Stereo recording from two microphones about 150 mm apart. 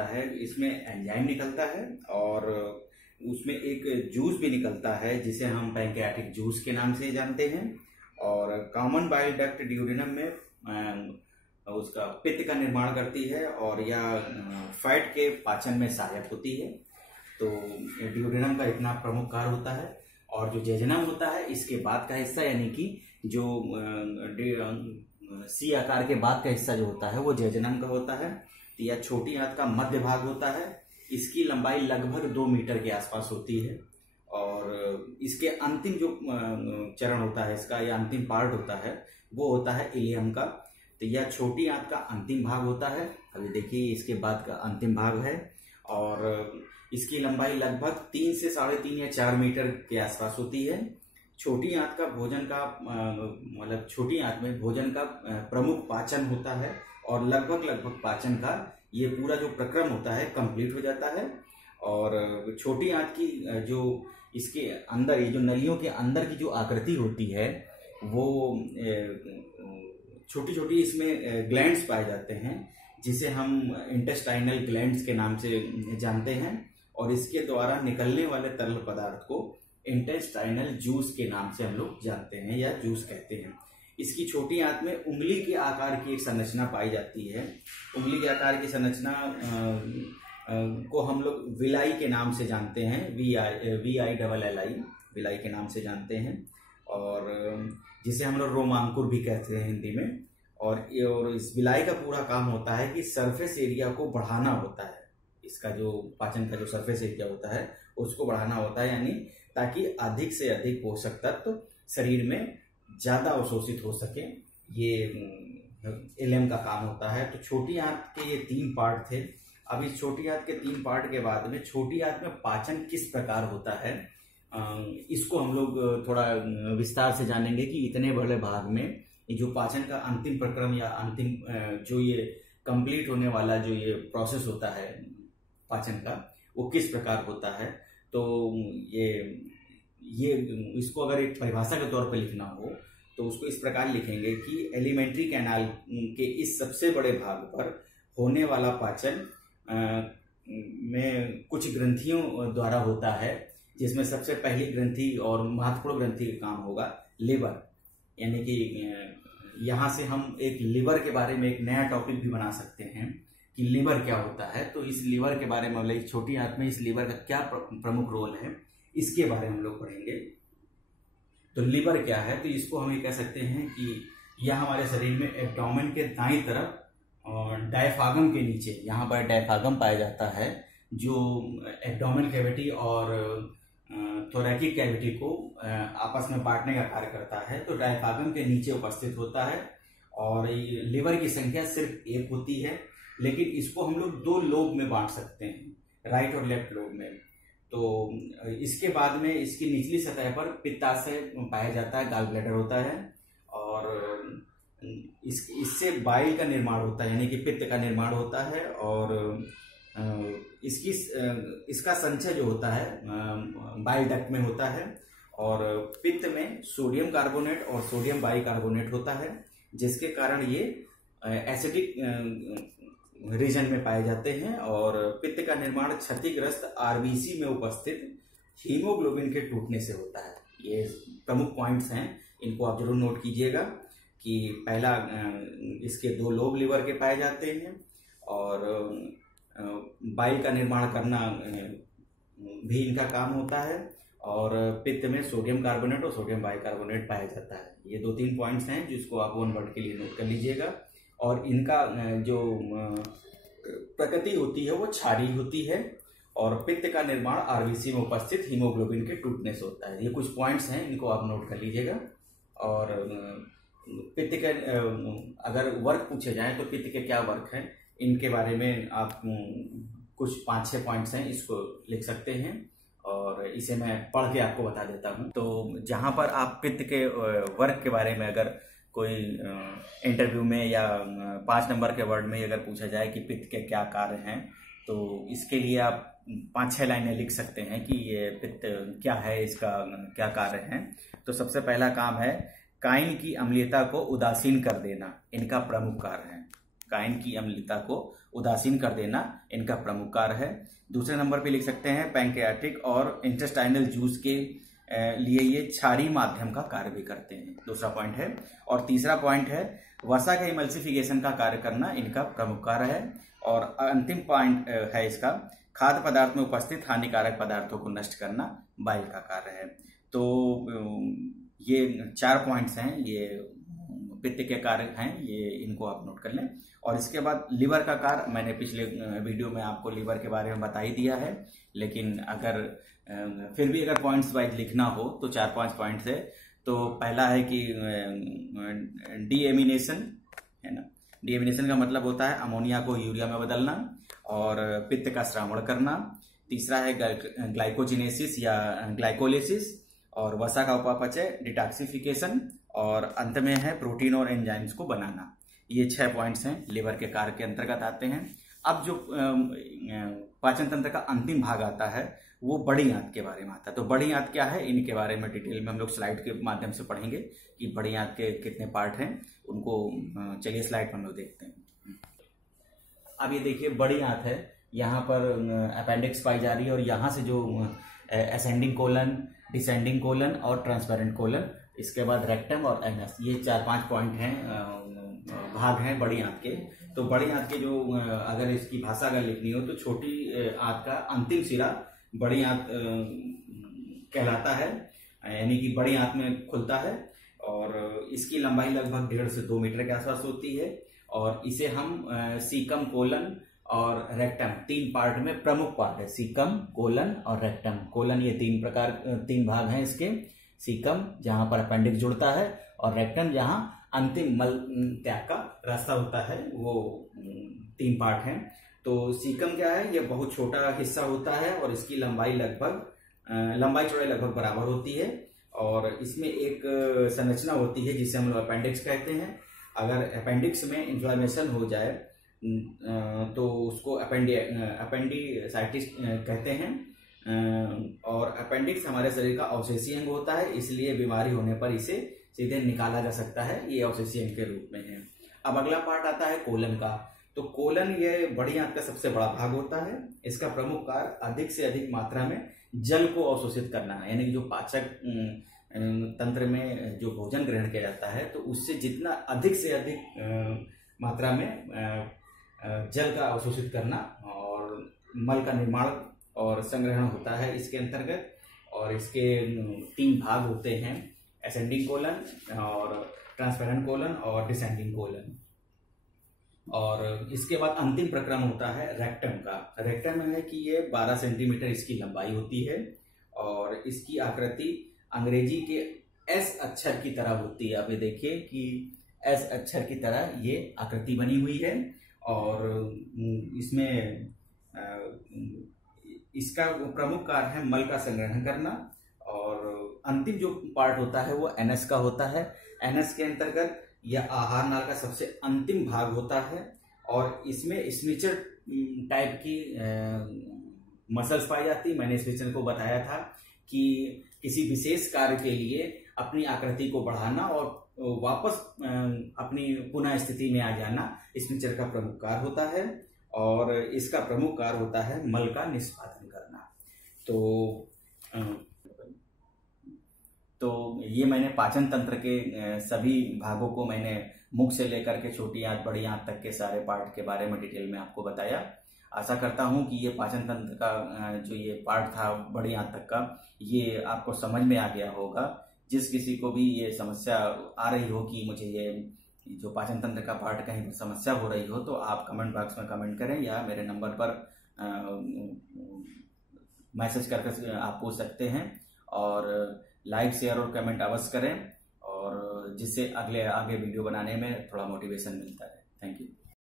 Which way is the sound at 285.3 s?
15° right (ahead or behind).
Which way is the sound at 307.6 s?
20° right (ahead or behind).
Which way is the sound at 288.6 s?
15° right (ahead or behind).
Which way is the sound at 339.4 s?
15° right (ahead or behind).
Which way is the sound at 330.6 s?
10° right (ahead or behind).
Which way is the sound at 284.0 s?
5° right (ahead or behind).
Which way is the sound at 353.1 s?
5° right (ahead or behind).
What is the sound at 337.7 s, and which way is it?
A man's voice, 15° right (ahead or behind).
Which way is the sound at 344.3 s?
5° right (ahead or behind).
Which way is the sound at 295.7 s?
5° right (ahead or behind).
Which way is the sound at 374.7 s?
40° left (ahead or behind).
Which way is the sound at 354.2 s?
15° right (ahead or behind).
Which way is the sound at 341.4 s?
10° right (ahead or behind).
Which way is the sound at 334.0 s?
20° right (ahead or behind).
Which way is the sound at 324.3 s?
10° right (ahead or behind).